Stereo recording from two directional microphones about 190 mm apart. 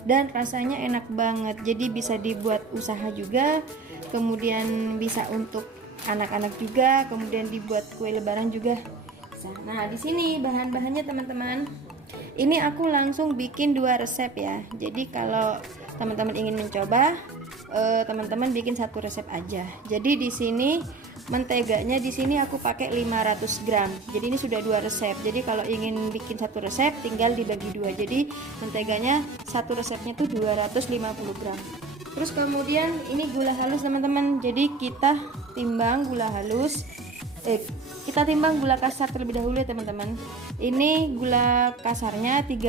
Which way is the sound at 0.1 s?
45° right (ahead or behind).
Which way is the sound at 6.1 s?
45° right (ahead or behind).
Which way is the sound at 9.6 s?
55° right (ahead or behind).